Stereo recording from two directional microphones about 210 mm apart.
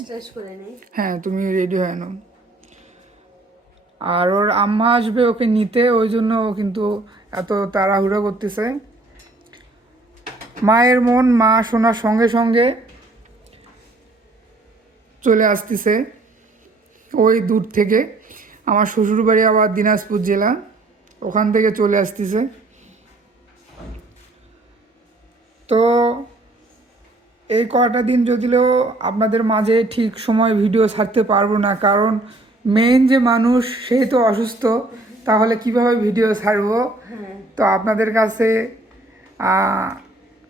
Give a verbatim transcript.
Dress করে নেই। হ্যাঁ তুমি রেডি হয়ে নাও। আর ওর আম্মা আসবে ওকে নিতে, ওই জন্য ও কিন্তু এত তাড়াহুড়ো করতেছে। মায়ের মন মা শোনার সঙ্গে সঙ্গে চলে আসতেছে ওই দূর থেকে। আমার শ্বশুরবাড়ি আবার দিনাজপুর জেলা, ওখান থেকে চলে আসতেছে। তো এই কটা দিন যদিও আপনাদের মাঝে ঠিক সময় ভিডিও ছাড়তে পারবো না, কারণ মেন যে মানুষ সেই তো অসুস্থ, তাহলে কিভাবে ভিডিও ছাড়বো। তো আপনাদের কাছে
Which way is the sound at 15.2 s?
40° right (ahead or behind).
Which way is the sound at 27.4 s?
30° right (ahead or behind).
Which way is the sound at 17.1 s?
40° right (ahead or behind).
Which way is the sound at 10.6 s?
20° right (ahead or behind).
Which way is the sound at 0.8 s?
40° right (ahead or behind).